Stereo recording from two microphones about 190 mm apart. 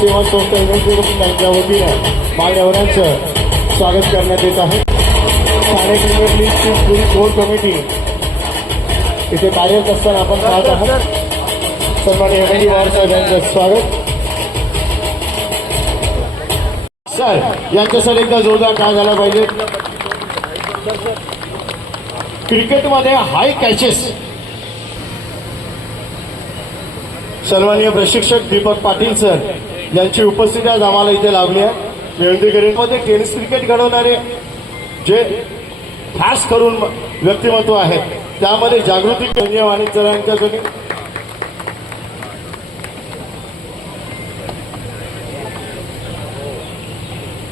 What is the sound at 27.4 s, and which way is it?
Speech, 20° left (ahead or behind).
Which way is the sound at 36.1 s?
15° left (ahead or behind).